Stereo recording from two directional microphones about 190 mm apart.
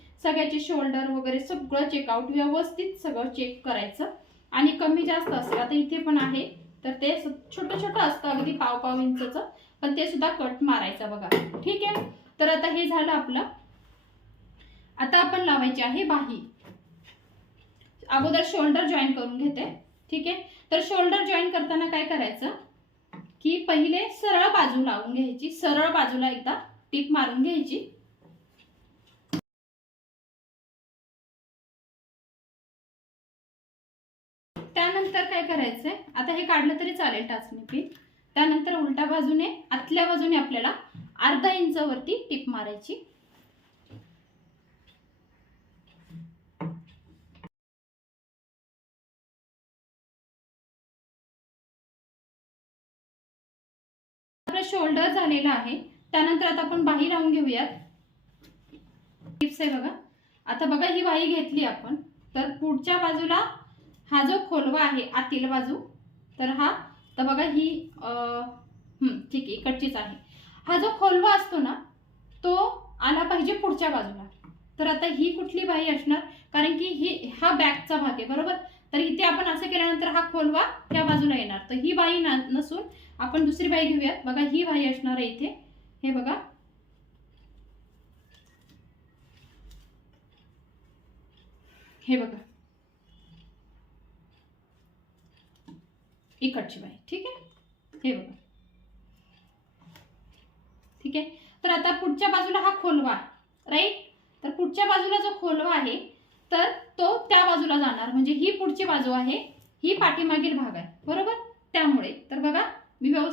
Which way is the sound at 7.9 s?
25° left (ahead or behind).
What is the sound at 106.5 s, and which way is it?
A woman's voice, 30° left (ahead or behind).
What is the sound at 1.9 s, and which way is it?
A woman's voice, 25° left (ahead or behind).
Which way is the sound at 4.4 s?
30° left (ahead or behind).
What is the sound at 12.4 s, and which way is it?
A woman's voice, 30° left (ahead or behind).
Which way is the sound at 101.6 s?
30° left (ahead or behind).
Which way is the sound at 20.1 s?
30° left (ahead or behind).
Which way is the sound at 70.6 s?
25° left (ahead or behind).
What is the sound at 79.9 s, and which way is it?
A woman's voice, 35° left (ahead or behind).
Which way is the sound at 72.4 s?
25° left (ahead or behind).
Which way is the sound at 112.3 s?
35° left (ahead or behind).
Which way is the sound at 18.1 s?
30° left (ahead or behind).